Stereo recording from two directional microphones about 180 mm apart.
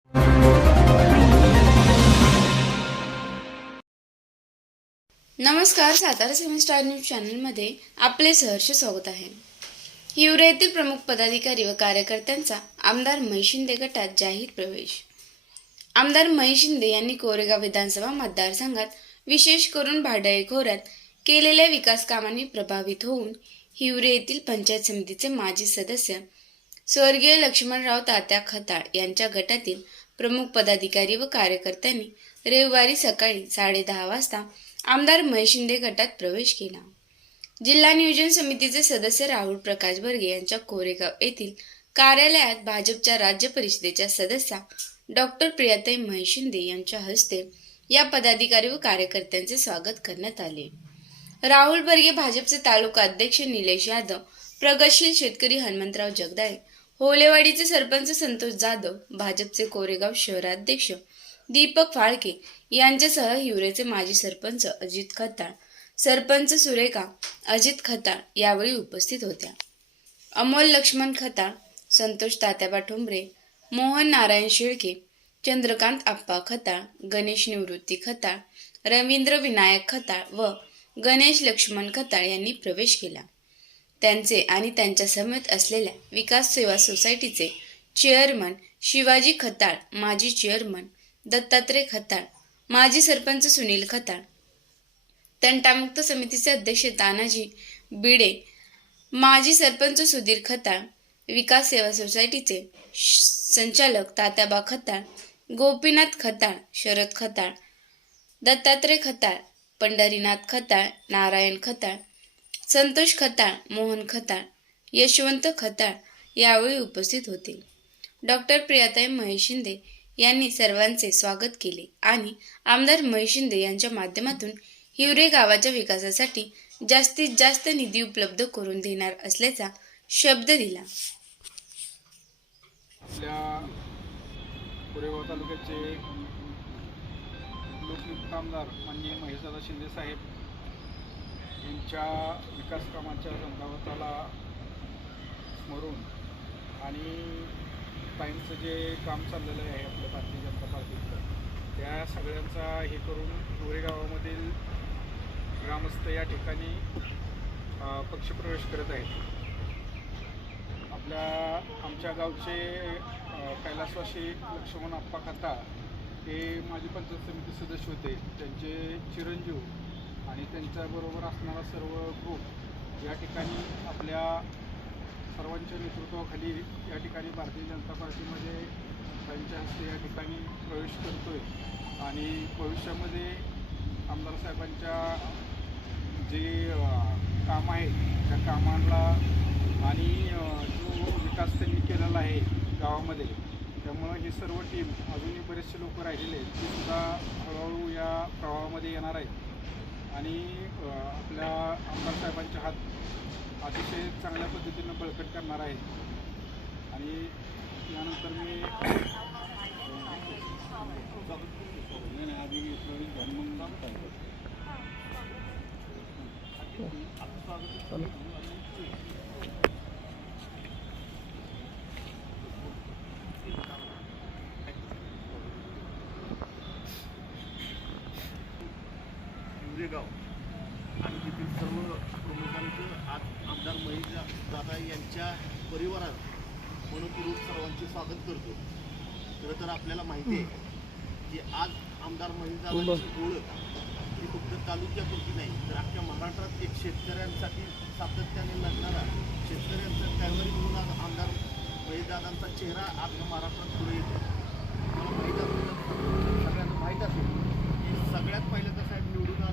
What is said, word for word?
नमस्कार, सातारा सेवन star news चॅनलमध्ये आपले सहर्ष स्वागत आहे. हिवरे येथील प्रमुख पदाधिकारी व कार्यकर्त्यांचा आमदार महेश शिंदे गटात जाहीर प्रवेश. आमदार महेश शिंदे यांनी कोरेगाव विधानसभा मतदारसंघात विशेष करून भाडळे खोऱ्यात केलेल्या विकास कामांनी प्रभावित होऊन हिवरे येथील पंचायत समितीचे माजी सदस्य स्वर्गीय लक्ष्मणराव तात्या खताळ यांच्या गटातील प्रमुख पदाधिकारी व कार्यकर्त्यांनी रविवारी सकाळी साडे दहा वाजता आमदार महेश शिंदे गटात प्रवेश केला. जिल्हा नियोजन समितीचे सदस्य राहुल प्रकाश बर्गे यांच्या कोरेगाव येथील कार्यालयात भाजपच्या राज्य परिषदेच्या सदस्या डॉक्टर प्रियाताई महेश शिंदे यांच्या हस्ते या पदाधिकारी व कार्यकर्त्यांचे स्वागत करण्यात आले. राहुल बर्गे, भाजपचे तालुका अध्यक्ष निलेश यादव, प्रगतशील शेतकरी हनुमंतराव जगदाळे, होलेवाडीचे सरपंच संतोष जाधव, भाजपचे कोरेगाव शहराध्यक्ष दीपक फाळके यांच्यासह हिवरेचे माजी सरपंच अजित खताळ, सरपंच सुरेखा अजित खताळ यावेळी उपस्थित होत्या. अमोल लक्ष्मण खताळ, संतोष तात्याबा ठोंबरे, मोहन नारायण शेळके, चंद्रकांत आप्पा खताळ, गणेश निवृत्ती खताळ, रवींद्र विनायक खताळ व गणेश लक्ष्मण खताळ यांनी प्रवेश केला. त्यांचे आणि त्यांच्या समेत असलेल्या विकास सेवा सोसायटीचे चेअरमन शिवाजी खताळ, माजी चेअरमन दत्तात्रय खताळ, माजी सरपंच सुनील खताळ, तंटामुक्त समितीचे अध्यक्ष तानाजी बिडे, माजी सरपंच सुधीर खताळ, विकास सेवा सोसायटीचे संचालक तात्याबा खताळ, गोपीनाथ खताळ, शरद खताळ, दत्तात्रय खताळ, पंढरीनाथ खताळ, नारायण खताळ, संतोष खताळ, मोहन खताळ, यशवंत खताळ यावेळी उपस्थित होते. डॉक्टर प्रियाताई महेश शिंदे यांनी सर्वांचे स्वागत केले आणि आमदार महेश शिंदे यांच्या माध्यमातून हिवरे गावाच्या विकासासाठी जास्तीत जास्त निधी उपलब्ध करून देणार असल्याचा शब्द दिला. आपल्या कोरेगाव तालुक्याचे लोकयुक्त आमदार माननीय महेशदादा शिंदे साहेब यांच्या विकास कामाच्या संदर्भाला स्मरून आणि ताईंचं जे काम चाललेलं आहे आपल्या भारतीय जनता पार्टीचं, त्या सगळ्यांचा हे करून हिवरे गावामधील ग्रामस्थ या ठिकाणी पक्षप्रवेश करत आहेत. आपल्या आमच्या गावचे कैलासवासी लक्ष्मण आप्पा खताळ हे माजी पंचायत समिती सदस्य होते. त्यांचे चिरंजीव आणि त्यांच्याबरोबर असणारा सर्व ग्रुप या ठिकाणी आपल्या सर्वांच्या नेतृत्वाखाली या ठिकाणी भारतीय जनता पार्टीमध्ये त्यांच्या हस्ते या ठिकाणी प्रवेश करतो आहे आणि भविष्यामध्ये आमदार साहेबांच्या जे काम आहे त्या कामांना आणि जो विकास त्यांनी केलेला आहे गावामध्ये, त्यामुळं हे सर्व टीम अजूनही बरेचसे लोक राहिलेले आहेत ते सुद्धा हळूहळू या प्रवाहामध्ये येणार आहेत आणि आपल्या आमदार साहेबांच्या हात अतिशय चांगल्या पद्धतीनं बळकट करणार आहेत. आणि यानंतर मी आधी हिवरे गाव आणि तेथील सर्व प्रमुखांचं आज आमदार महेश दादा यांच्या परिवारात मनपूर्वक सर्वांचे स्वागत करतो. खरं तर आपल्याला माहिती आहे की आज आमदार महेश दादांची ओळख ही फक्त तालुक्यापुरती नाही तर अख्ख्या महाराष्ट्रात एक शेतकऱ्यांसाठी सातत्याने लढणारा शेतकऱ्यांचा त्यावरी म्हणून आज आमदार महेश दादांचा चेहरा आपल्या महाराष्ट्रात पुढे येतो. मला माहीत असेल, सगळ्यांना माहीत असेल की सगळ्यात पहिल्यांदा साहेब निवडून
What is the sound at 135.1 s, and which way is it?
Speech, centre (ahead or behind).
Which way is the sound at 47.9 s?
10° right (ahead or behind).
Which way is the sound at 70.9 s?
15° right (ahead or behind).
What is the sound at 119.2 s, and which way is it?
A woman's voice, 15° right (ahead or behind).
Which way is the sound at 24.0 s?
10° right (ahead or behind).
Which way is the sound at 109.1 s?
20° right (ahead or behind).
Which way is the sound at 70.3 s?
10° right (ahead or behind).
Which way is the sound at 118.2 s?
10° right (ahead or behind).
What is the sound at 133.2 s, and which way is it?
Speech, 5° right (ahead or behind).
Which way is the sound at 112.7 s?
10° right (ahead or behind).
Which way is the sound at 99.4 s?
10° right (ahead or behind).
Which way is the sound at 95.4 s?
10° right (ahead or behind).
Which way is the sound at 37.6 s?
10° right (ahead or behind).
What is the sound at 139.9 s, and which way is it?
Speech, centre (ahead or behind).